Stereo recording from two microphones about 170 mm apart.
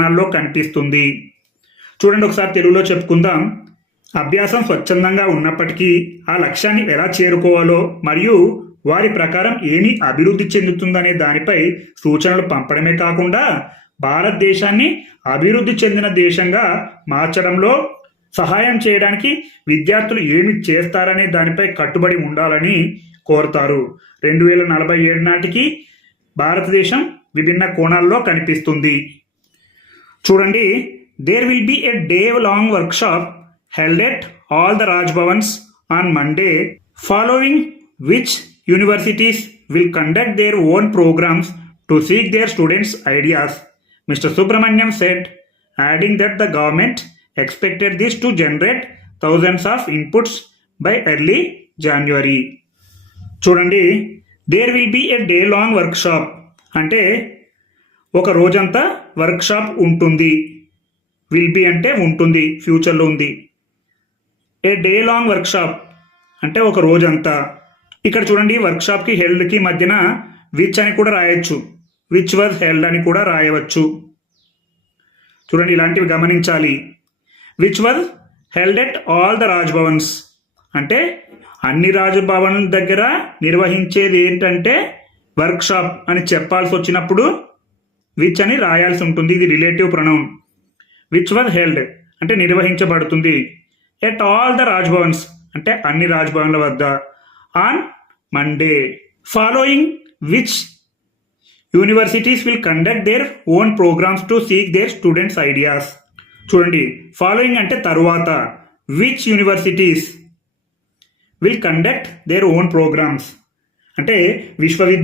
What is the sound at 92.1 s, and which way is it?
Speech, 30° left (ahead or behind).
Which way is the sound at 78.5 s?
30° left (ahead or behind).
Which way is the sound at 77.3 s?
35° left (ahead or behind).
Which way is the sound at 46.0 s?
30° left (ahead or behind).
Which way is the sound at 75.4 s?
35° left (ahead or behind).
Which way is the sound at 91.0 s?
30° left (ahead or behind).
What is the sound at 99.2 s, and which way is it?
Speech, 35° left (ahead or behind).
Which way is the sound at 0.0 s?
30° left (ahead or behind).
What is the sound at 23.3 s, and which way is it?
A man's voice, 35° left (ahead or behind).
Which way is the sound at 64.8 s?
35° left (ahead or behind).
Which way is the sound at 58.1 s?
35° left (ahead or behind).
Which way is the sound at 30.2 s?
30° left (ahead or behind).